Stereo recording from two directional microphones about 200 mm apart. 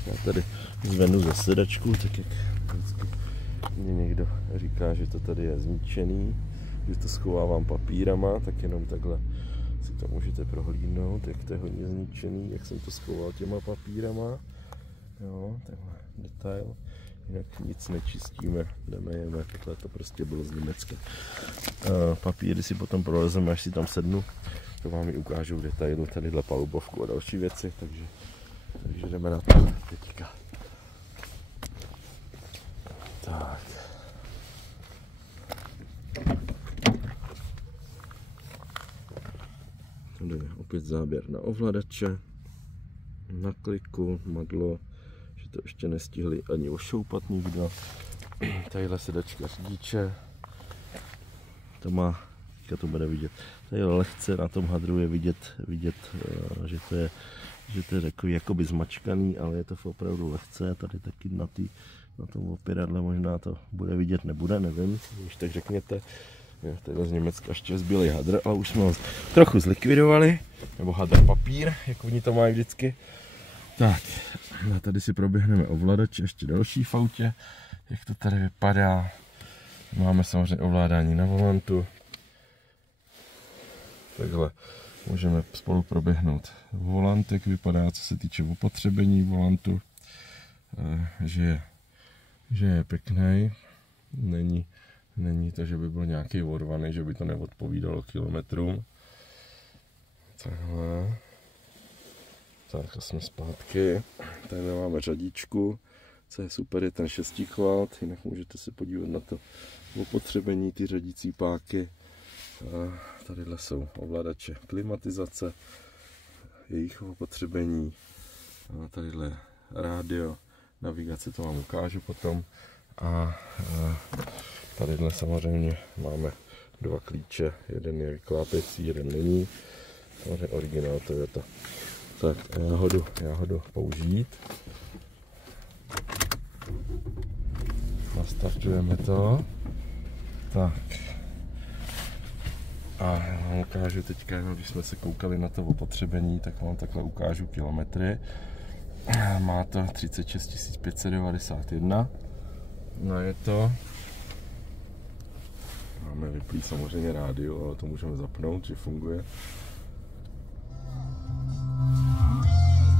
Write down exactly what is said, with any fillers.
Já tady zvednu ze sedačku, tak jak vždycky mě někdo říká, že to tady je zničený, že to schovávám papírama, tak jenom takhle si to můžete prohlídnout, jak to je hodně zničený, jak jsem to schoval těma papírama. Jo, tenhle detail. Jinak nic nečistíme, nemejeme, tohle to prostě bylo z Německa. Uh, papíry si potom prolezeme, až si tam sednu, to vám i ukážu v detailu, tadyhle palubovku a další věci, takže, takže jdeme na to teďka. Tak. Tady je opět záběr na ovladače, na kliku, madlo, že to ještě nestihli ani ošoupat nikdo. Tadyhle sedačka řidiče, to má, teďka to bude vidět, tady lehce na tom hadru je vidět, vidět že to je, že to je takový jakoby zmačkaný, ale je to opravdu lehce, tady taky na, tý, na tom opěradle možná to bude vidět, nebude, nevím, když tak řekněte. Teda z Německa ještě zbylý hadr, ale už jsme ho trochu zlikvidovali, nebo hadr papír, jak oni to mají vždycky. Tak, a tady si proběhneme ovladač ještě další v autě, jak to tady vypadá. Máme samozřejmě ovládání na volantu. Takhle můžeme spolu proběhnout volant, jak vypadá, co se týče opotřebení volantu, že je, že je pěkný, není Není to, že by byl nějaký odvaný, že by to neodpovídalo kilometrům. Takhle. Tak a jsme zpátky. Tady máme řadičku. Co je super, je ten šestikvát. Jinak můžete se podívat na to opotřebení, ty řadící páky. A tadyhle jsou ovladače klimatizace, jejich opotřebení. A tadyhle rádio, navigace, to vám ukážu potom. A, a tadyhle samozřejmě máme dva klíče, jeden je vyklápěcí, jeden není. Samozřejmě originál Toyota. Tak já ho jdu, já ho jdu použít. Nastartujeme to. Tak. A já vám ukážu teďka, jenom když jsme se koukali na to opotřebení, tak vám takhle ukážu kilometry. Má to třicet šest tisíc pět set devadesát jedna. No je to. Máme vyplý samozřejmě rádio, ale to můžeme zapnout, že funguje.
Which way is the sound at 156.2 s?
5° left (ahead or behind).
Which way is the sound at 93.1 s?
Centre (ahead or behind).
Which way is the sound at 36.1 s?
45° left (ahead or behind).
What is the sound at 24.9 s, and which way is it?
Speech, centre (ahead or behind).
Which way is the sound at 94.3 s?
5° left (ahead or behind).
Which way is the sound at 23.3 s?
5° left (ahead or behind).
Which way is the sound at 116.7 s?
10° left (ahead or behind).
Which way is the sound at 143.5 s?
10° left (ahead or behind).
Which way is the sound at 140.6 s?
15° right (ahead or behind).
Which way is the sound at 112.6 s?
Centre (ahead or behind).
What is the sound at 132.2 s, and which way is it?
Speech, 30° right (ahead or behind).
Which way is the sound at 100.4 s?
5° left (ahead or behind).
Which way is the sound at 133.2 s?
15° right (ahead or behind).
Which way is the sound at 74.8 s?
50° right (ahead or behind).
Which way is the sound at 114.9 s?
Centre (ahead or behind).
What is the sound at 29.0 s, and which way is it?
Speech, 25° left (ahead or behind).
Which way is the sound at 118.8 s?
Centre (ahead or behind).